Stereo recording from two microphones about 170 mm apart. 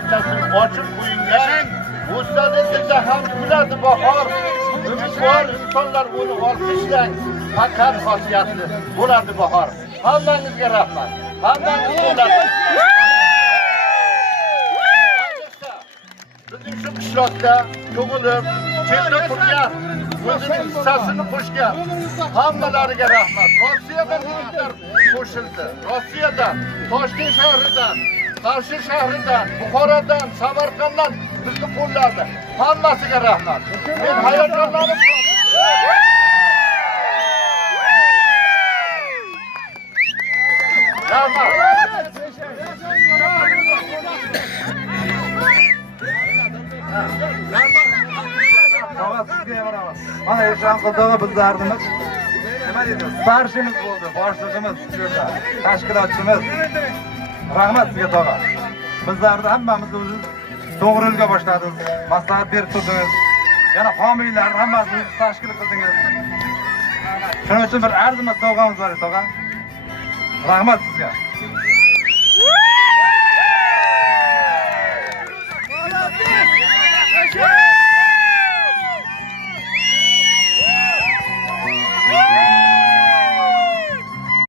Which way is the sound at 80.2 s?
15° left (ahead or behind).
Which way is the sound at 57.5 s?
25° left (ahead or behind).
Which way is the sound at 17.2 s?
25° left (ahead or behind).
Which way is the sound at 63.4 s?
25° left (ahead or behind).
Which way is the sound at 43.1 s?
30° left (ahead or behind).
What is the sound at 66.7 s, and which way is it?
Music, 25° left (ahead or behind).